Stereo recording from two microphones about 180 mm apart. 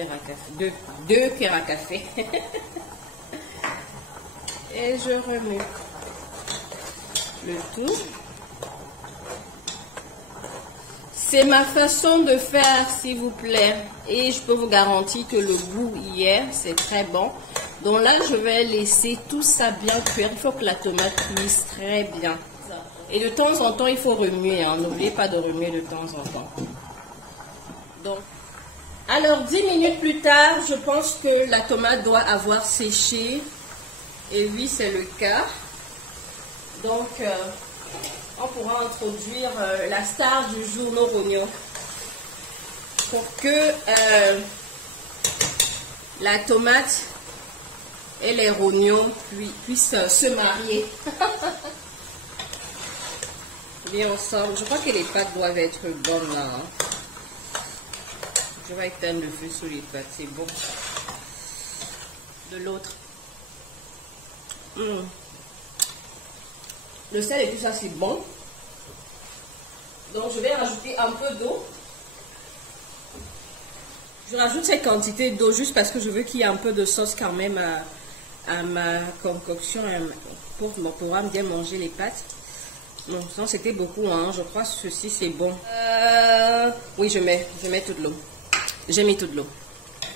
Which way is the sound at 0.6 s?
55° left (ahead or behind).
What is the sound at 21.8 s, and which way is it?
A woman's voice, 50° left (ahead or behind).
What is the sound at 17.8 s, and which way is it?
A woman's voice, 50° left (ahead or behind).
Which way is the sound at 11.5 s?
50° left (ahead or behind).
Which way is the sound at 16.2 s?
50° left (ahead or behind).